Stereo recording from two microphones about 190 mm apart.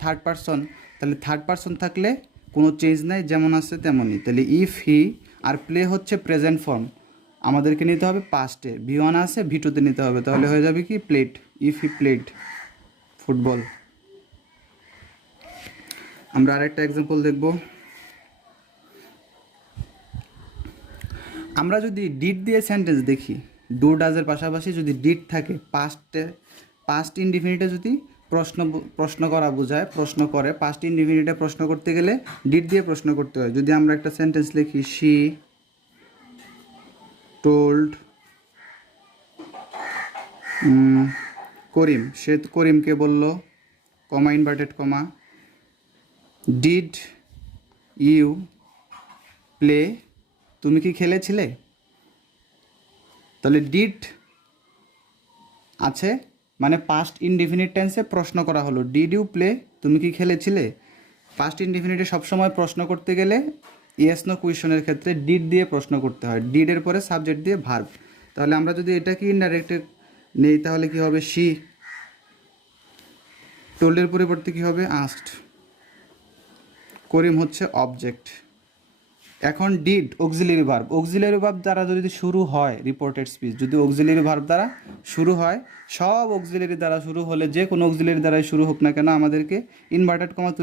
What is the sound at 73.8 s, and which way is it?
Speech, 55° right (ahead or behind).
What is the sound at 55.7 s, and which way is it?
Speech, 50° right (ahead or behind).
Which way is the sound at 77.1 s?
55° right (ahead or behind).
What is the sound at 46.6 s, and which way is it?
Speech, 50° right (ahead or behind).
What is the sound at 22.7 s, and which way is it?
Speech, 50° right (ahead or behind).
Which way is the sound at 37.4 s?
55° right (ahead or behind).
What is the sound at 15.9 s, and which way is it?
Speech, 55° right (ahead or behind).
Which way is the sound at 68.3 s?
55° right (ahead or behind).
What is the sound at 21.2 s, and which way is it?
Speech, 50° right (ahead or behind).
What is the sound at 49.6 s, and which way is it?
Speech, 50° right (ahead or behind).